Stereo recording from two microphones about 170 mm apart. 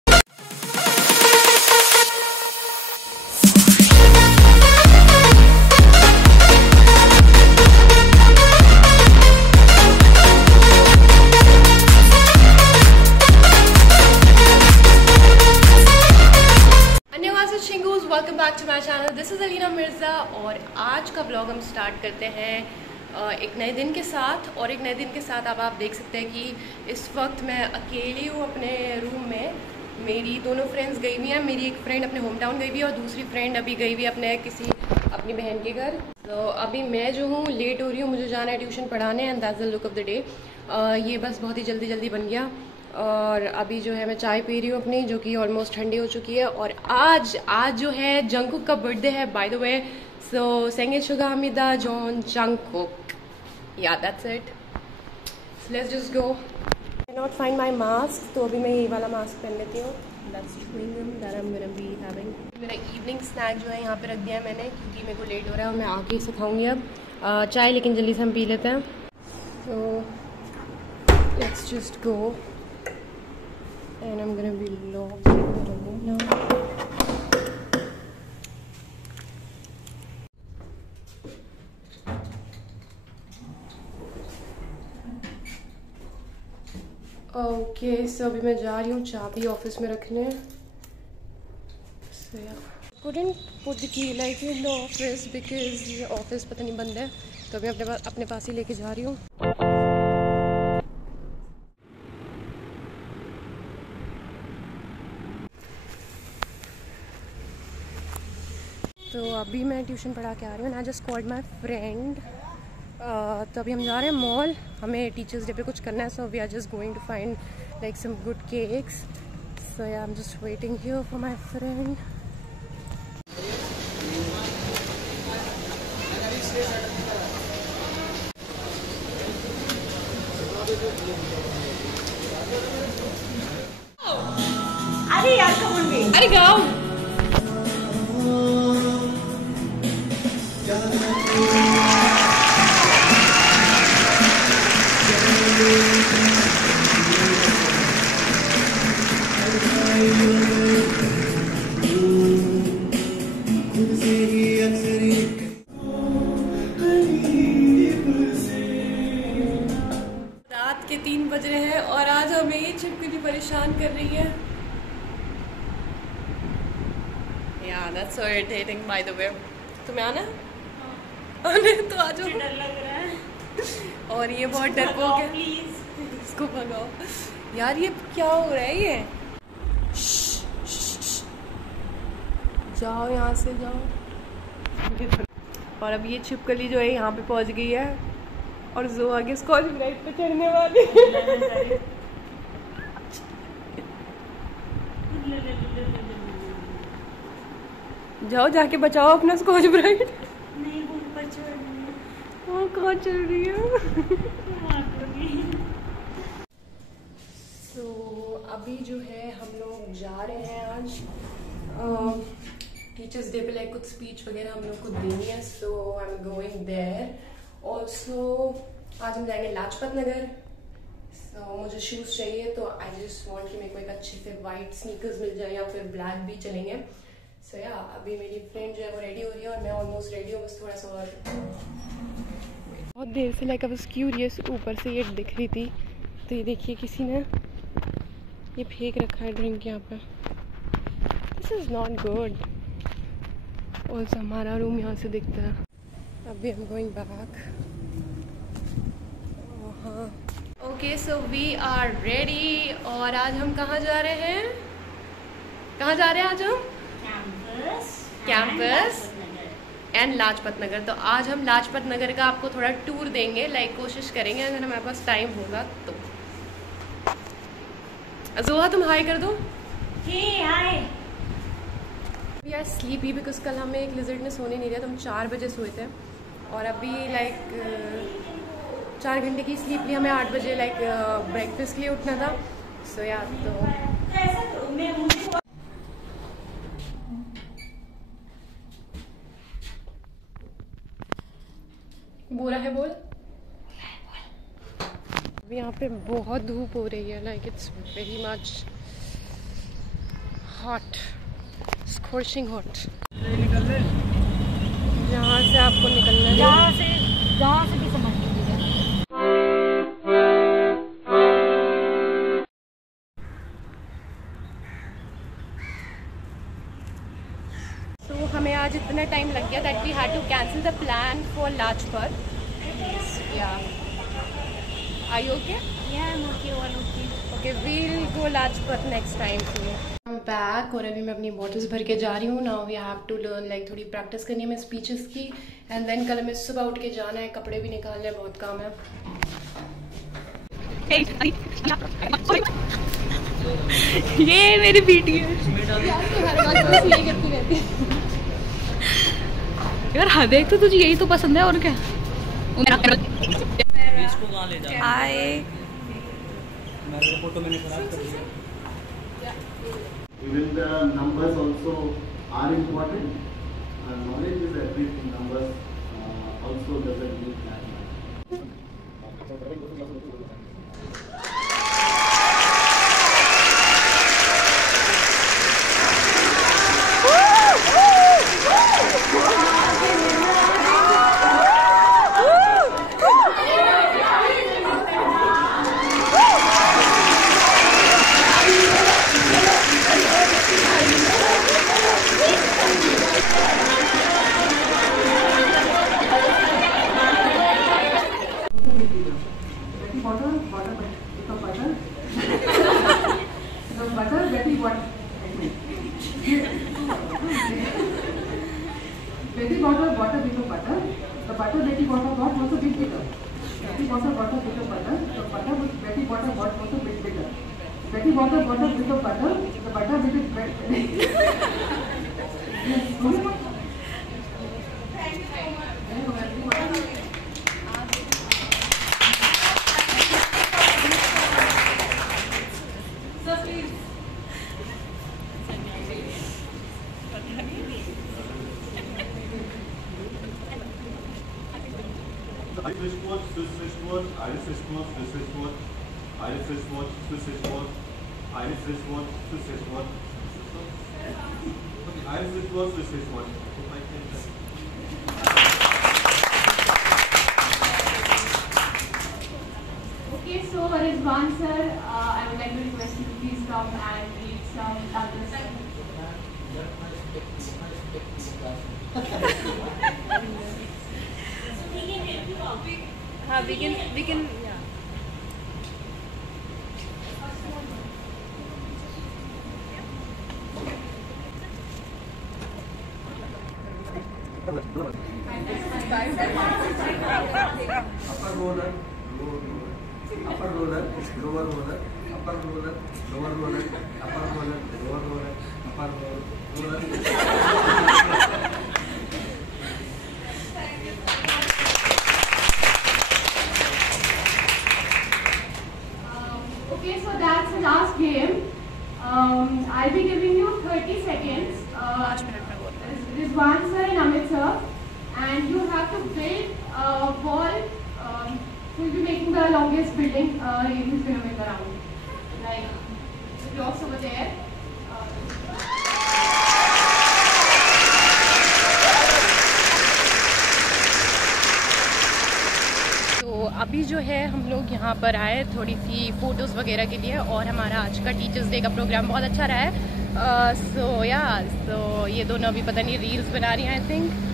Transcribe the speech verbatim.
Welcome back to my channel, this is Alina Mirza. और आज का ब्लॉग हम स्टार्ट करते हैं एक नए दिन के साथ। और एक नए दिन के साथ अब आप देख सकते हैं कि इस वक्त मैं अकेली हूँ अपने रूम में। मेरी दोनों फ्रेंड्स गई हुई हैं। मेरी एक फ्रेंड अपने होम टाउन गई हुई है और दूसरी फ्रेंड अभी गई हुई है अपने किसी अपनी बहन के घर। तो अभी मैं जो हूँ लेट हो रही हूँ, मुझे जाना है ट्यूशन पढ़ाने। And that's the look of the day. ये बस बहुत ही जल्दी जल्दी बन गया। और अभी जो है मैं चाय पी रही हूँ अपनी, जो कि ऑलमोस्ट ठंडी हो चुकी है। और आज आज जो है जंगकुक का बर्थडे है, by the way. So सेंगे शुगामिदा John Jungkook, या that's it. So let's just go. I not find my mask, तो अभी मैं ये वाला मास्क पहन लेती हूँ। That's chewing gum that I am gonna be having. मेरा इवनिंग स्नैक जो है यहाँ पे रख दिया है मैंने, क्योंकि मेरे को लेट हो रहा है और मैं आके ही खाऊंगी अब चाय। लेकिन जल्दी से हम पी लेते हैं। So let's just go. And I'm gonna be locked in the room now. Okay, सो अभी मैं जा रही हूँ चाबी ऑफिस में रखने। So yeah, couldn't put the key like in the office because office पता नहीं बंद है, तो अभी अपने पास अपने पास ही लेके जा रही हूँ। तो अभी मैं ट्यूशन पढ़ा के आ रही हूँ। I just called my friend. तो अभी हम जा रहे हैं मॉल। हमें टीचर्स डे पे कुछ करना है, so we are just going to find like some good cakes. So I am just waiting here for my friend. अरे यार कौन अरे गाओ रात के तीन बज रहे हैं और आज हमें ये छिपकली परेशान कर रही है। Yeah, that's so irritating by the way. तुम्हें आना? आने तो आ जाओ। डर लग रहा है। और ये बहुत डरपोक है। प्लीज इसको भगाओ यार। ये क्या हो रहा है? ये जाओ यहाँ से जाओ। और अब ये छिपकली जो है यहाँ पे पहुँच गई है और जो आगे स्कॉच ब्राइट पे चढ़ने वाली है। जाओ जाके बचाओ अपना स्कॉच ब्राइट। नहीं वो ऊपर चढ़ रही है। वो कहाँ चढ़ रही है? तो so, अभी जो है हम लोग जा रहे हैं आज टीचर्स डे पे लाइक कुछ स्पीच वगैरह हम लोग को देनी है। सो I am going there. Also आज हम जाएंगे लाजपत नगर। सो so, मुझे शूज चाहिए, तो आई जस्ट वांट कि मेरे को एक अच्छे से वाइट स्नीकर्स मिल जाए या फिर ब्लैक भी चलेंगे। सो so, या yeah, अभी मेरी फ्रेंड जो है वो रेडी हो रही है और मैं ऑलमोस्ट रेडी हूँ। बस थोड़ा सा और बहुत देर से लाइक अब क्यूरियस ऊपर से ये दिख रही थी। तो ये देखिए किसी ने ये फेंक रखा है ड्रिंक यहाँ पे। This is not good. और हमारा रूम यहाँ से दिखता है। अभी हम गोइंग बैक। हाँ okay, so we are ready. और आज हम कहाँ जा रहे हैं? कहाँ जा रहे हैं आज हम? Campus and Lajpat Nagar. तो आज हम लाजपत नगर का आपको थोड़ा टूर देंगे, लाइक कोशिश करेंगे अगर हमारे पास टाइम होगा तो। जोहा तुम हाय कर दो। हाय। वी आर स्लीपी बिकॉज कल हमें एक लिजर्ड ने सोने नहीं दिया, तो हम चार बजे सोए थे। और अभी लाइक चार घंटे की स्लीप ली। हमें आठ बजे लाइक ब्रेकफास्ट के लिए उठना था। सो यार तो बोरा है बोल। अभी यहाँ पे बहुत धूप हो रही है, like it's very much hot, scorching hot. यहाँ से आपको निकलना है, जहाँ से जहाँ से भी समझ लीजिए। तो हमें आज इतना टाइम लग गया that we had to cancel the plan for Lajpat. या Are you okay? Yeah, I'm okay. All okay. Okay, we'll go Lajpat next time. So I'm back और अभी मैं अपनी bottles भर के जा रही हूँ. Now we have to learn like थोड़ी practice करनी है मैं speeches की, and then कल हमें सुबह उठ के जाना है, कपड़े भी निकालने हैं, बहुत काम है. ये मेरी बेटी है. यार हाँ देख तो तुझे यही तो पसंद है और क्या. हाय even the numbers also are important. uh, knowledge is everything. Numbers uh, also doesn't need that much. Betty got her water with a butter. The butter Betty got her got was a bit bitter. Betty got her butter with a butter. The butter Betty got her got was a bit bitter. Betty got her butter with a butter. The butter with it bread. Yes. Irish fish watch, Swiss fish watch, Irish fish watch, Swiss fish watch, Irish fish watch, Swiss fish watch, Irish fish watch, Swiss fish watch. Okay, Irish fish watch, Swiss fish watch. Okay, so Rizwan sir, uh, I would like to request you to please come and read some Douglas. हाँ we can we can yeah. Upper roller, lower roller, upper roller, lower roller, upper roller, lower roller, upper roller, lower roller, upper roller. Okay, so that's the last game. Um, I'll be giving you thirty seconds. Uh, Rizwan sir and Amit sir, and you have to build a wall. Um, we'll be making the longest building uh, in this pyramid around, like the blocks over there. Uh, अभी जो है हम लोग यहाँ पर आए थोड़ी सी photos वगैरह के लिए, और हमारा आज का टीचर्स डे का प्रोग्राम बहुत अच्छा रहा है. सो या सो ये दोनों अभी पता नहीं रील्स बना रही हैं आई थिंक.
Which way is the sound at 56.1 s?
10° left (ahead or behind).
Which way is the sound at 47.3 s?
15° left (ahead or behind).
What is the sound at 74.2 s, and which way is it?
A woman's voice, 5° right (ahead or behind).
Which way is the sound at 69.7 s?
15° right (ahead or behind).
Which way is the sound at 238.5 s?
Centre (ahead or behind).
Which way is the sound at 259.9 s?
5° right (ahead or behind).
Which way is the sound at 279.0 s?
Centre (ahead or behind).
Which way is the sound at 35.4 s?
Centre (ahead or behind).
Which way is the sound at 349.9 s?
Centre (ahead or behind).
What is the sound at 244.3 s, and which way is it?
A woman's voice, centre (ahead or behind).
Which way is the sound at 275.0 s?
5° right (ahead or behind).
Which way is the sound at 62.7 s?
Centre (ahead or behind).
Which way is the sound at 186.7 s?
Centre (ahead or behind).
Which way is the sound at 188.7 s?
Centre (ahead or behind).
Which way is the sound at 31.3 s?
5° right (ahead or behind).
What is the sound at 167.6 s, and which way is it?
Speech, 5° right (ahead or behind).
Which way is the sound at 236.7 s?
5° left (ahead or behind).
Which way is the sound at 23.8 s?
Centre (ahead or behind).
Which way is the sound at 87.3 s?
Centre (ahead or behind).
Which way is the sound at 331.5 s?
10° left (ahead or behind).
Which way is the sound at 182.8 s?
10° left (ahead or behind).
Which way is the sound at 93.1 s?
5° right (ahead or behind).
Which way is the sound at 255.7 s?
5° left (ahead or behind).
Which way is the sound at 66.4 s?
25° left (ahead or behind).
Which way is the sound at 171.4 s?
15° left (ahead or behind).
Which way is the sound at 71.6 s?
5° right (ahead or behind).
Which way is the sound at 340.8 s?
Centre (ahead or behind).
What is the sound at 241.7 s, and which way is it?
A woman's voice, 5° left (ahead or behind).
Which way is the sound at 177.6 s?
Centre (ahead or behind).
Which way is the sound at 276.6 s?
Centre (ahead or behind).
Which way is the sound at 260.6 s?
Centre (ahead or behind).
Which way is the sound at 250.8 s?
5° right (ahead or behind).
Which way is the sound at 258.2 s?
Centre (ahead or behind).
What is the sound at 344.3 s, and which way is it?
A woman's voice, centre (ahead or behind).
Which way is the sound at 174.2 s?
10° left (ahead or behind).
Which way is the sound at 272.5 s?
5° right (ahead or behind).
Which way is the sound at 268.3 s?
5° right (ahead or behind).